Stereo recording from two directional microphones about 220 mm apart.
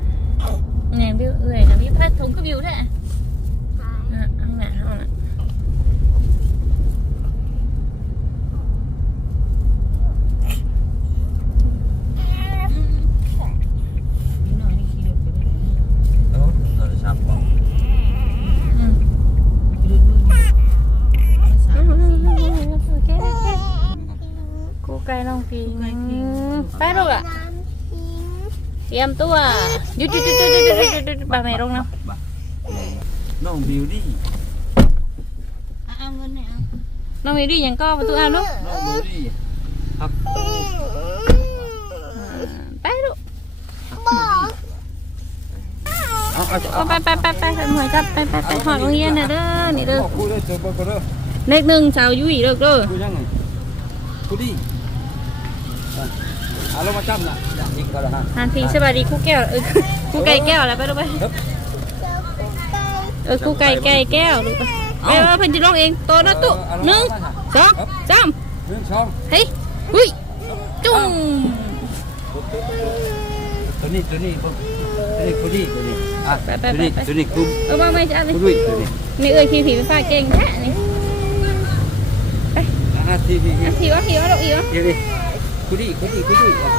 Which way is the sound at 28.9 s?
25° left (ahead or behind).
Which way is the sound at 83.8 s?
40° right (ahead or behind).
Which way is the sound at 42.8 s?
45° left (ahead or behind).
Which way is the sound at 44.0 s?
15° left (ahead or behind).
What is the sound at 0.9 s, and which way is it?
Speech, 50° right (ahead or behind).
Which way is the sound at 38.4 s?
20° left (ahead or behind).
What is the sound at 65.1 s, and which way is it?
Speech, 35° right (ahead or behind).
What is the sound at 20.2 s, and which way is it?
Crow, 35° right (ahead or behind).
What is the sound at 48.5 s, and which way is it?
Speech, 5° right (ahead or behind).